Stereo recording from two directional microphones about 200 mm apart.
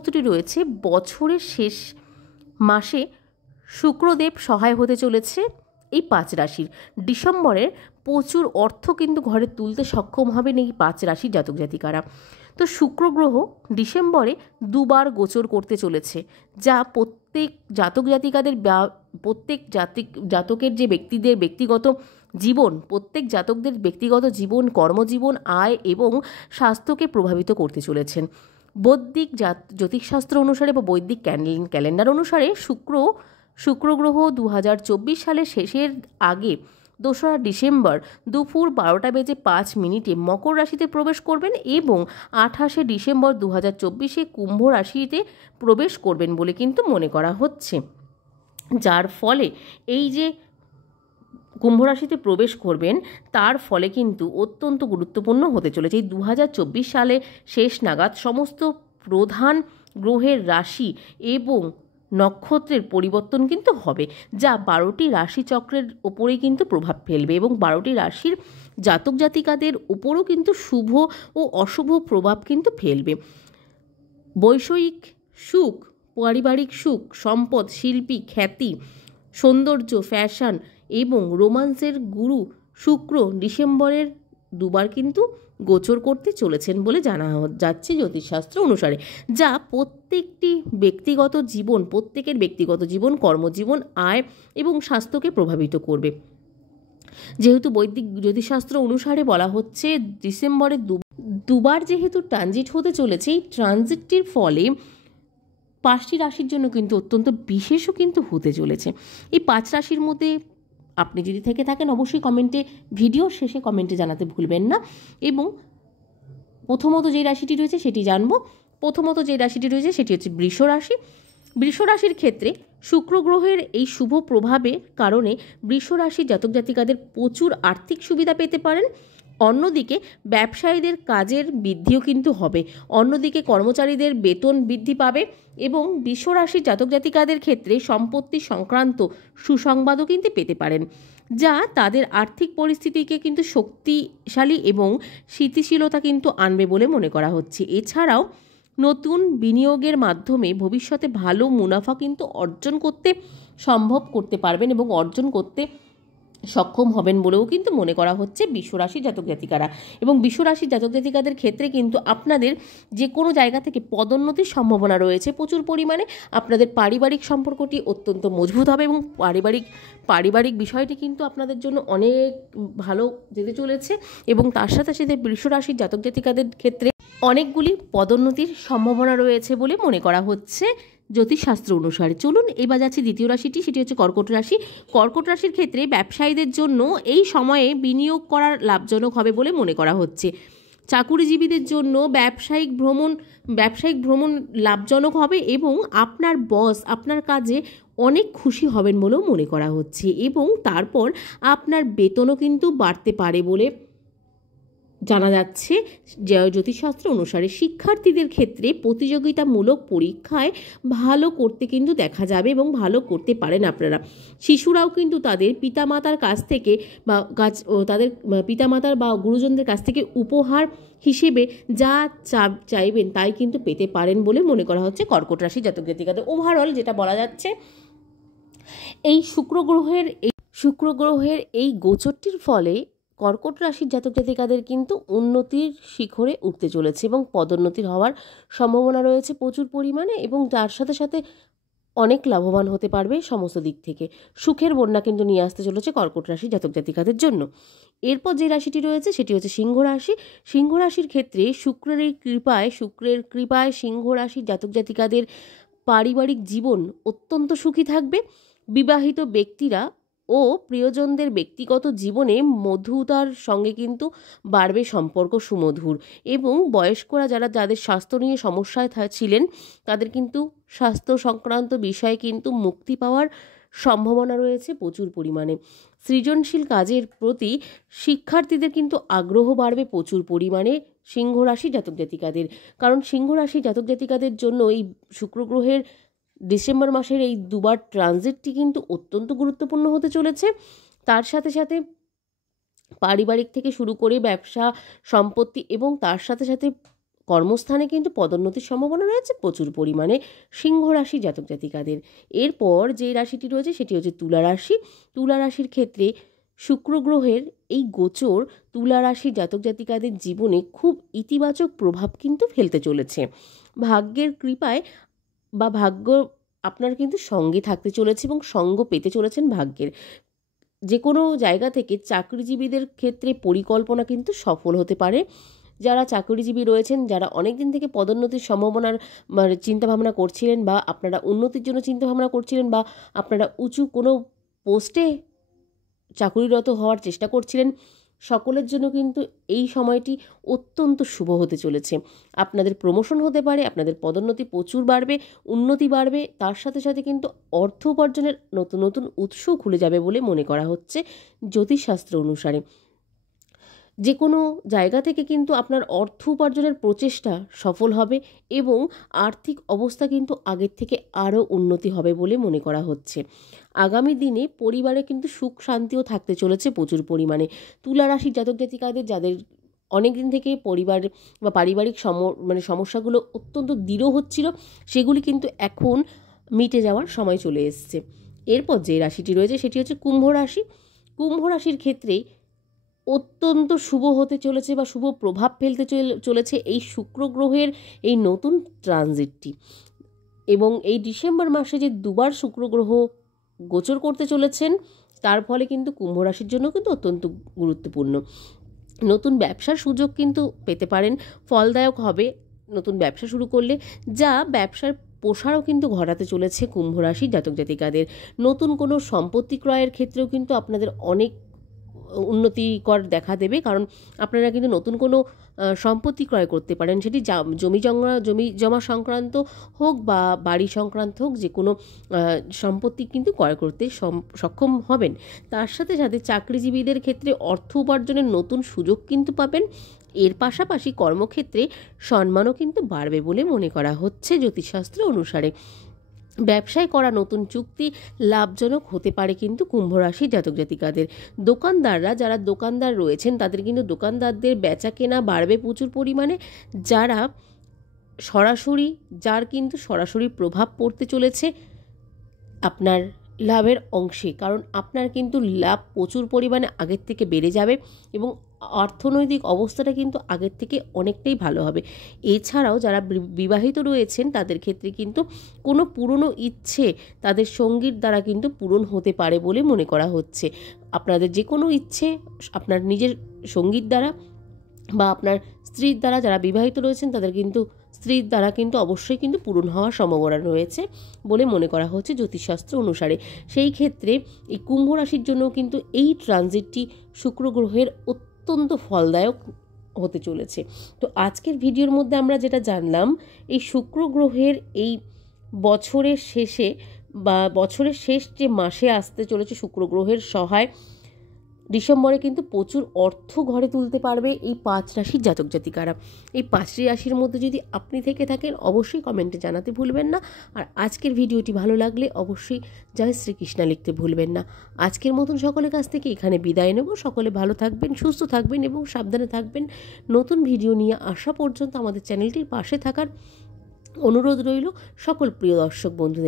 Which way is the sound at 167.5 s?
40° left (ahead or behind).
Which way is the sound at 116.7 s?
30° left (ahead or behind).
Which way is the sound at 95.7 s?
45° left (ahead or behind).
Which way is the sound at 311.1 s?
40° left (ahead or behind).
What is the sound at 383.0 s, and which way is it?
A woman's voice, 35° left (ahead or behind).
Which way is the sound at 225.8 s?
30° left (ahead or behind).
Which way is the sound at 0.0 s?
50° left (ahead or behind).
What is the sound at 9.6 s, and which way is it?
A woman's voice, 30° left (ahead or behind).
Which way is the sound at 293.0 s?
35° left (ahead or behind).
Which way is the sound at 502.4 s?
25° left (ahead or behind).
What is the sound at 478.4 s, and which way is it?
Speech, 35° left (ahead or behind).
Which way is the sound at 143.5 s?
45° left (ahead or behind).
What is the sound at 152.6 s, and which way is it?
A woman's voice, 45° left (ahead or behind).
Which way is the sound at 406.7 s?
35° left (ahead or behind).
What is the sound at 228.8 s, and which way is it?
A woman's voice, 30° left (ahead or behind).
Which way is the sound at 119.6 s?
40° left (ahead or behind).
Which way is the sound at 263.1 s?
40° left (ahead or behind).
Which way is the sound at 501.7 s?
30° left (ahead or behind).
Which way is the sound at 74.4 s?
50° left (ahead or behind).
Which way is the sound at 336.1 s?
35° left (ahead or behind).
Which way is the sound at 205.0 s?
35° left (ahead or behind).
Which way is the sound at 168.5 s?
55° left (ahead or behind).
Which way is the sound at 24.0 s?
50° left (ahead or behind).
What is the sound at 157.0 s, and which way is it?
Speech, 35° left (ahead or behind).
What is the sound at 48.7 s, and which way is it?
Speech, 35° left (ahead or behind).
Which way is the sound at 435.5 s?
35° left (ahead or behind).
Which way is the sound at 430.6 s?
40° left (ahead or behind).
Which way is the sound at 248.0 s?
40° left (ahead or behind).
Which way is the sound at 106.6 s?
45° left (ahead or behind).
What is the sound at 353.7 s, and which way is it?
Speech, 40° left (ahead or behind).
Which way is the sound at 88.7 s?
45° left (ahead or behind).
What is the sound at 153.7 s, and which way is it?
Speech, 20° left (ahead or behind).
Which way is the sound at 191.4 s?
40° left (ahead or behind).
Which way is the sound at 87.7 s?
25° left (ahead or behind).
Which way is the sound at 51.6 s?
25° left (ahead or behind).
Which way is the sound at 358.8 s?
45° left (ahead or behind).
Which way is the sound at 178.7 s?
20° left (ahead or behind).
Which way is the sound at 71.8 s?
50° left (ahead or behind).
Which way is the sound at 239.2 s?
35° left (ahead or behind).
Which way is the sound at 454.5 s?
35° left (ahead or behind).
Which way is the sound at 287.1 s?
35° left (ahead or behind).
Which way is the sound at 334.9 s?
40° left (ahead or behind).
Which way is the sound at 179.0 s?
40° left (ahead or behind).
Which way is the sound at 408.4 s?
30° left (ahead or behind).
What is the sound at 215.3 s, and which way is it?
A woman's voice, 40° left (ahead or behind).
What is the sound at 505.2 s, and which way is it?
A woman's voice, 60° left (ahead or behind).